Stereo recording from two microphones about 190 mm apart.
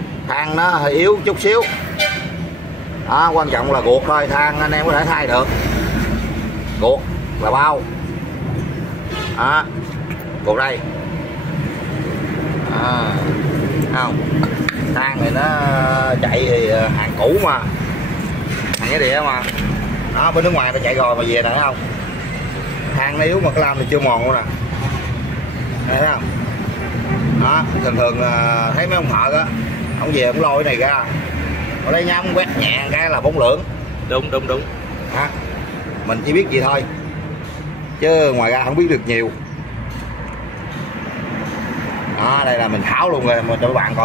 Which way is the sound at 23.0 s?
45° left (ahead or behind).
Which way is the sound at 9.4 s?
5° left (ahead or behind).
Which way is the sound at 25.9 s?
45° left (ahead or behind).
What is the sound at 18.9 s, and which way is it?
Speech, 15° left (ahead or behind).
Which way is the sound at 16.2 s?
25° left (ahead or behind).